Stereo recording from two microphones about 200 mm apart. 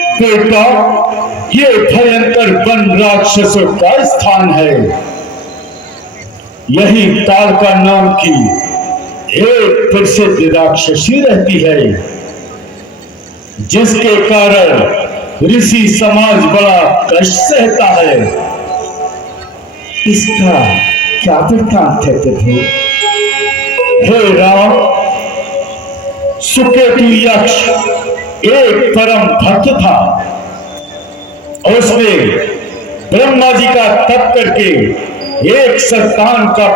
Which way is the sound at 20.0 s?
40° left (ahead or behind).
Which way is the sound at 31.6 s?
40° left (ahead or behind).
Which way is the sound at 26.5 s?
40° left (ahead or behind).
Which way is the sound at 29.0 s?
40° left (ahead or behind).